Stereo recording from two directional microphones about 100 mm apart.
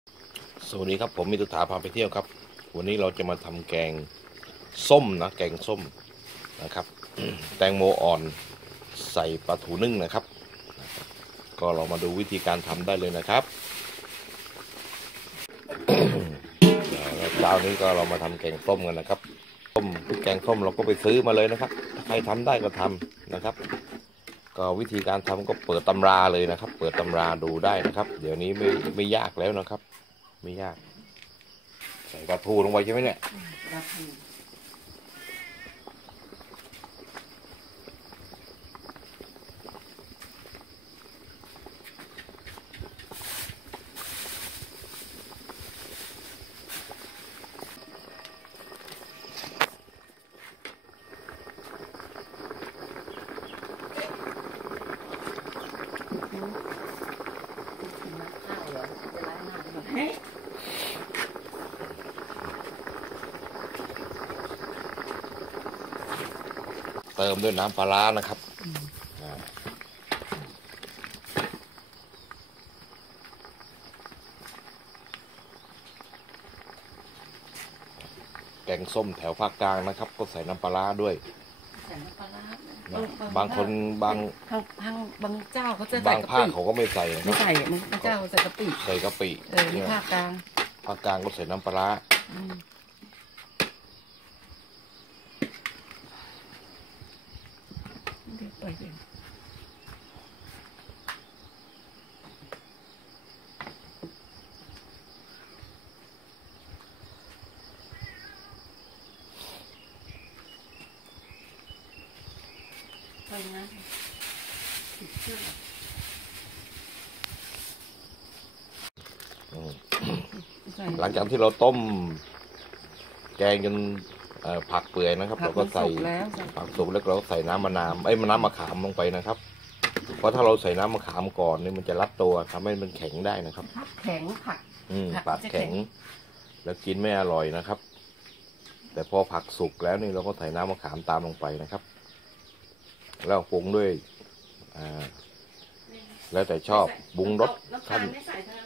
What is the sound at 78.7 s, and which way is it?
Speech, centre (ahead or behind).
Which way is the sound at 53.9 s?
Centre (ahead or behind).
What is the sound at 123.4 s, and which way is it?
Speech, 10° left (ahead or behind).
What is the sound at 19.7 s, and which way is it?
Speech, 5° left (ahead or behind).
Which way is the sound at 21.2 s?
15° left (ahead or behind).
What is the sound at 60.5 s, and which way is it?
Boat, 15° left (ahead or behind).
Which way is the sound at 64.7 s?
Centre (ahead or behind).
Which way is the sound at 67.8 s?
5° right (ahead or behind).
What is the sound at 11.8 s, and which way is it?
Speech, centre (ahead or behind).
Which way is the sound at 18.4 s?
15° left (ahead or behind).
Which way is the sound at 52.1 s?
5° left (ahead or behind).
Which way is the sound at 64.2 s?
10° left (ahead or behind).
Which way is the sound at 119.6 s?
15° left (ahead or behind).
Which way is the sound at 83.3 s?
Centre (ahead or behind).